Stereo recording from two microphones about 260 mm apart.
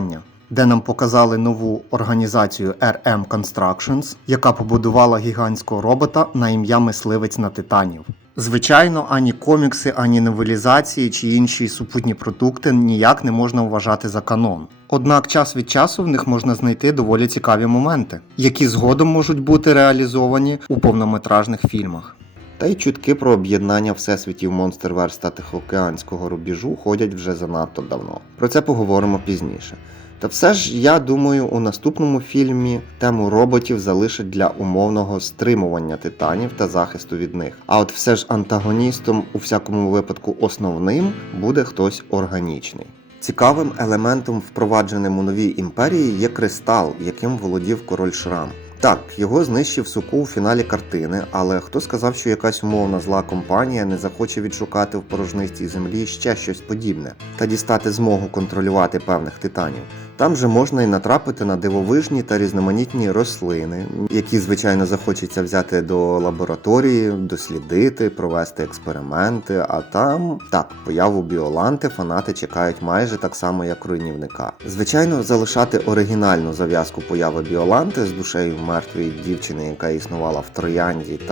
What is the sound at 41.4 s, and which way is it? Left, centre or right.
Speech, centre.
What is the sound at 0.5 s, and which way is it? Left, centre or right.
Speech, centre.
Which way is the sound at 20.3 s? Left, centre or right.
Centre.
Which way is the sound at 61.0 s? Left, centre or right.
Centre.